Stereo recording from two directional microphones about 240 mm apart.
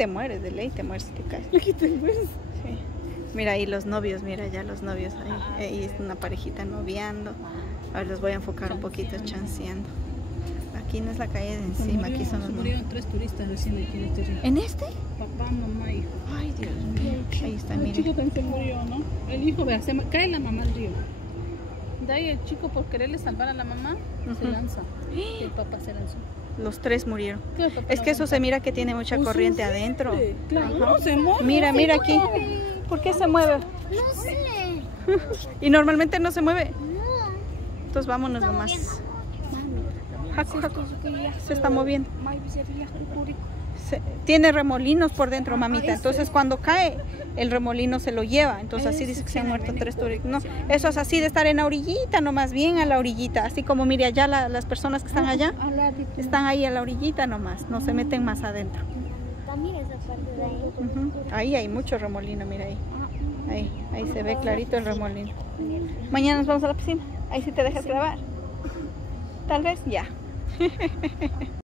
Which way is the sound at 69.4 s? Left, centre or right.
Centre.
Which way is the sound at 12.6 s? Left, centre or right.
Left.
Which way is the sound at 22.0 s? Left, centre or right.
Left.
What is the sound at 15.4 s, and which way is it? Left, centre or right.
Speech, left.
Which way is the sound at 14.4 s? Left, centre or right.
Centre.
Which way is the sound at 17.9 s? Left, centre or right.
Left.